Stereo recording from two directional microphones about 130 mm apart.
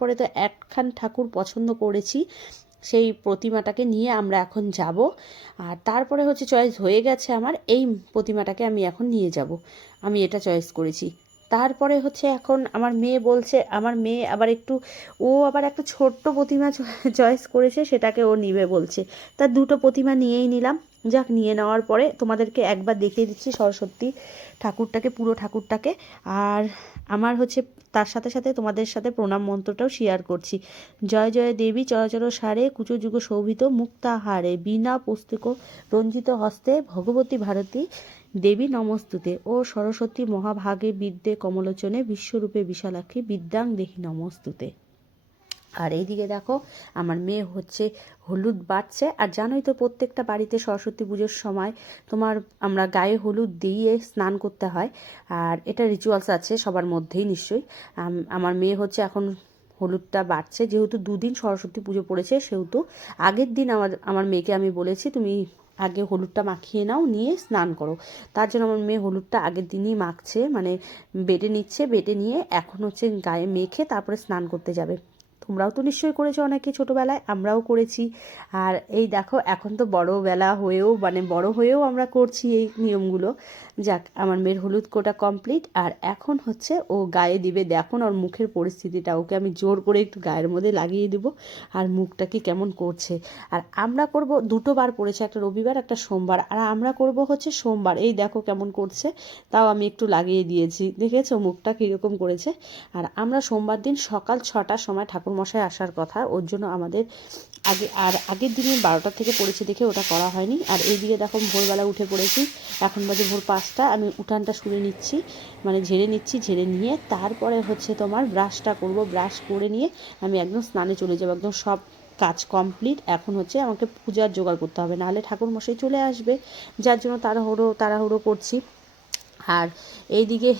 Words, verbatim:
তারপরে তো একখান ঠাকুর পছন্দ করেছি, সেই প্রতিমাটাকে নিয়ে আমরা এখন যাব। আর তারপরে হচ্ছে চয়েস হয়ে গেছে আমার, এই প্রতিমাটাকে আমি এখন নিয়ে যাব, আমি এটা চয়েস করেছি। তারপরে হচ্ছে এখন আমার মেয়ে বলছে, আমার মেয়ে আবার একটু ও আবার একটা ছোট্ট প্রতিমা চয়েস করেছে, সেটাকে ও নিবে বলছে। তা দুটো প্রতিমা নিয়েই নিলাম। যাক, নিয়ে নেওয়ার পরে তোমাদেরকে একবার দেখিয়ে দিচ্ছি সরস্বতী ঠাকুরটাকে, পুরো ঠাকুরটাকে। আর আমার হচ্ছে তার সাথে সাথে তোমাদের সাথে প্রণাম মন্ত্রটাও শেয়ার করছি। জয় জয় দেবী চরাচর সারে কুচযুগ শোভিত মুক্তাহারে বিনা পুস্তক রঞ্জিত হস্তে ভগবতী ভারতী দেবী নমস্তুতে ও সরস্বতী মহাভাগে বিদ্যে কমলোচনে বিশ্বরূপে বিশালাক্ষী বিদ্যাং দেহি নমস্তুতে। আর এইদিকে দেখো আমার মেয়ে হচ্ছে হলুদ বাটছে। আর জানোই তো প্রত্যেকটা বাড়িতে সরস্বতী পুজোর সময় তোমার আমরা গায়ে হলুদ দিয়ে স্নান করতে হয়, আর এটা রিচুয়ালস আছে সবার মধ্যেই নিশ্চয়ই। আমার মেয়ে হচ্ছে এখন হলুদটা বাটছে, যেহেতু দুদিন সরস্বতী পুজো পড়েছে সেহেতু আগের দিন আমার আমার মেয়েকে আমি বলেছি তুমি আগে হলুদটা মাখিয়ে নাও, নিয়ে স্নান করো। তার জন্য আমার মেয়ে হলুদটা আগের দিনই মাখছে, মানে বেটে নিচ্ছে, বেটে নিয়ে এখন হচ্ছে গায়ে মেখে তারপরে স্নান করতে যাবে। তোমরাও তো নিশ্চয়ই করেছো অনেকে ছোটোবেলায়, আমরাও করেছি। আর এই দেখো এখন তো বড়োবেলা হয়েও মানে বড় হয়েও আমরা করছি এই নিয়মগুলো। যাক, আমার মেয়ের হলুদ কোটা কমপ্লিট। আর এখন হচ্ছে ও গায়ে দিবে, দেখুন ওর মুখের পরিস্থিতিটা, ওকে আমি জোর করে একটু গায়ের মধ্যে লাগিয়ে দেবো। আর মুখটা কি কেমন করছে। আর আমরা করব দুটো বার পড়েছে, একটা রবিবার একটা সোমবার, আর আমরা করব হচ্ছে সোমবার। এই দেখো কেমন করছে, তাও আমি একটু লাগিয়ে দিয়েছি, দেখেছো মুখটা কীরকম করেছে। আর আমরা সোমবার দিন সকাল ছটার সময় ঠাকুর মশাই আসার কথা, ওর জন্য আমাদের আগে আর আগের দিনে বারোটা থেকে পড়েছে দেখে ওটা করা হয়নি। আর এইদিকে দেখো ভোরবেলা উঠে পড়েছি, এখন বাজে ভোর পাঁচটা। আমি উঠানটা শুনে নিচ্ছি, মানে ঝেড়ে নিচ্ছি, ঝেড়ে নিয়ে তারপরে হচ্ছে তোমার ব্রাশটা করব। ব্রাশ করে নিয়ে আমি একদম স্নানে চলে যাবো, একদম সব কাজ কমপ্লিট। এখন হচ্ছে আমাকে পূজার জোগাড় করতে হবে, নাহলে ঠাকুর মশাই চলে আসবে, যার জন্য তাড়াহুড়ো তাড়াহুড়ো করছি। আর এইদিকে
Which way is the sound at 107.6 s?
40° right (ahead or behind).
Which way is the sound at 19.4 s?
10° right (ahead or behind).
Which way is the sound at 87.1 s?
30° right (ahead or behind).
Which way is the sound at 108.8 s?
40° right (ahead or behind).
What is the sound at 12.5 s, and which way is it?
Speech, 15° right (ahead or behind).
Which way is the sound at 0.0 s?
35° right (ahead or behind).